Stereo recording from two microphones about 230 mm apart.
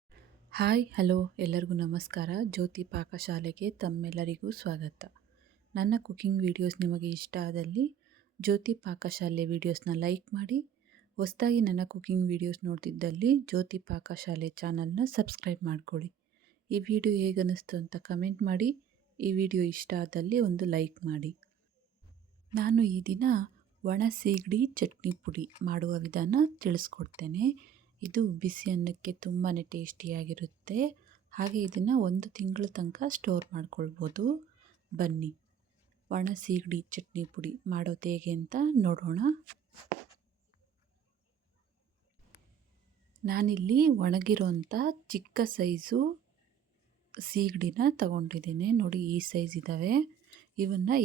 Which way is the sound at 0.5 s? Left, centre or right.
Right.